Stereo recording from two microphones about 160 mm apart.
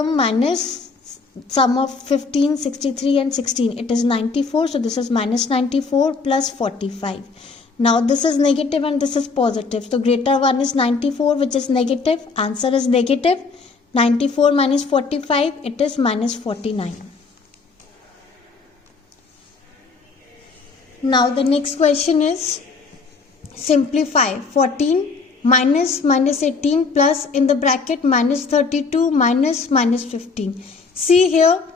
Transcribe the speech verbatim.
minus sum of fifteen, sixty-three and sixteen. It is ninety-four. So this is minus ninety-four plus forty-five. Now this is negative and this is positive. So greater one is ninety-four, which is negative. Answer is negative. ninety-four minus forty-five, it is minus forty-nine. Now the next question is simplify fourteen minus minus eighteen plus in the bracket minus thirty-two minus minus fifteen. See here,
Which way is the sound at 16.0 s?
35° left (ahead or behind).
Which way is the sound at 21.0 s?
30° left (ahead or behind).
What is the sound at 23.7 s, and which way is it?
A woman's voice, 40° left (ahead or behind).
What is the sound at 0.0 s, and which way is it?
A woman's voice, 30° left (ahead or behind).